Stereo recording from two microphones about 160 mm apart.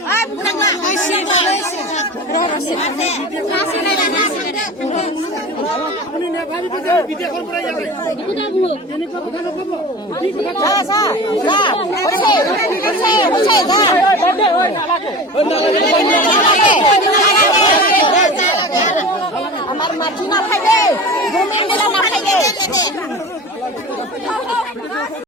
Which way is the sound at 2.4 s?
45° left (ahead or behind).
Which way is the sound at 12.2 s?
30° left (ahead or behind).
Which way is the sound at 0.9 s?
50° left (ahead or behind).